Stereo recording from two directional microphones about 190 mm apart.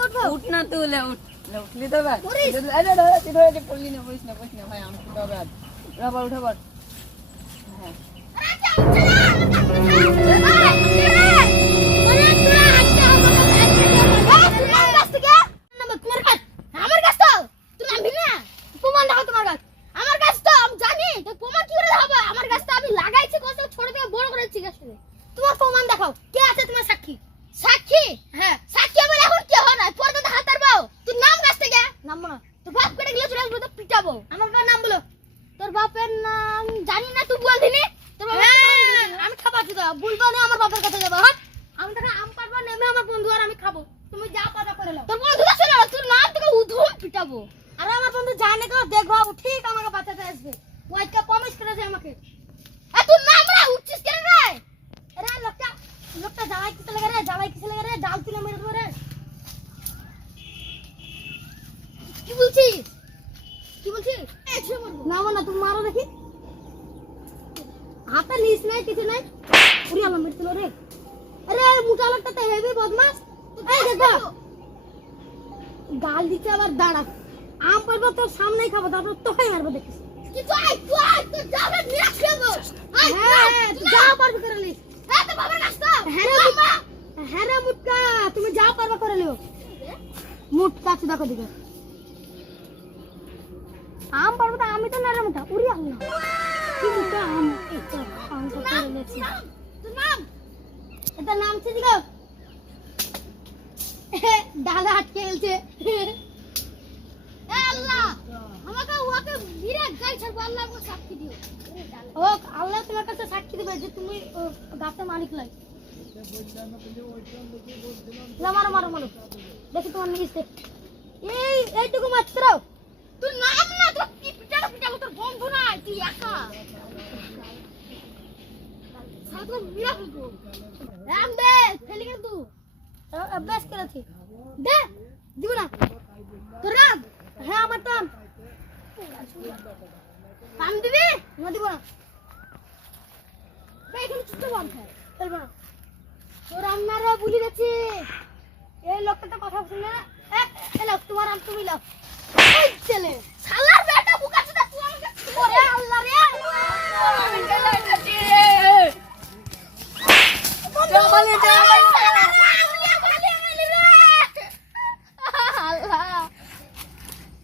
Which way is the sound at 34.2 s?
60° right (ahead or behind).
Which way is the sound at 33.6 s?
30° right (ahead or behind).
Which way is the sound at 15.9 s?
35° right (ahead or behind).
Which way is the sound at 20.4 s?
25° right (ahead or behind).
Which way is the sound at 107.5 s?
Centre (ahead or behind).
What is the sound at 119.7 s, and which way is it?
Speech, 25° right (ahead or behind).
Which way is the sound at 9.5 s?
60° right (ahead or behind).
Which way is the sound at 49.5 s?
5° right (ahead or behind).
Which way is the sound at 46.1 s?
5° right (ahead or behind).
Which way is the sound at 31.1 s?
25° left (ahead or behind).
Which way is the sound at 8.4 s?
50° right (ahead or behind).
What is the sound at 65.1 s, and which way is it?
A woman's voice, 25° right (ahead or behind).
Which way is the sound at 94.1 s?
15° right (ahead or behind).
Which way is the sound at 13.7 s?
10° left (ahead or behind).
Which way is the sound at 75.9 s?
25° right (ahead or behind).